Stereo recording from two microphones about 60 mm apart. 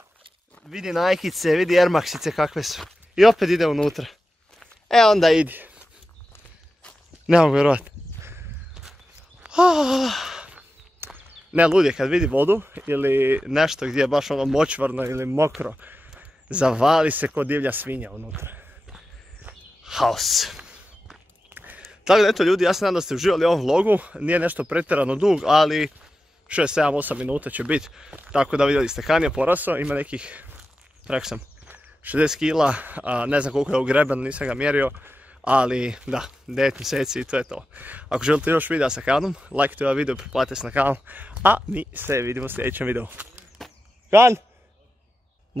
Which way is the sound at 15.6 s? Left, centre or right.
Right.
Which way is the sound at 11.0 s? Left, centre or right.
Right.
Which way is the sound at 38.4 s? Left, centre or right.
Right.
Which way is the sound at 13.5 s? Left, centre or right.
Centre.